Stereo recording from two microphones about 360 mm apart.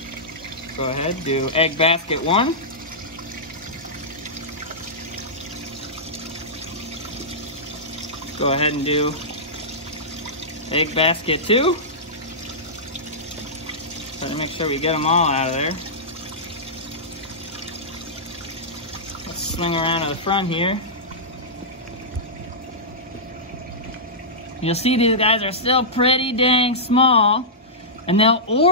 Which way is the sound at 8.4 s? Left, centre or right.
Centre.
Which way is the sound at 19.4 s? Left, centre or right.
Centre.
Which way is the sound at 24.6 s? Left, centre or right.
Centre.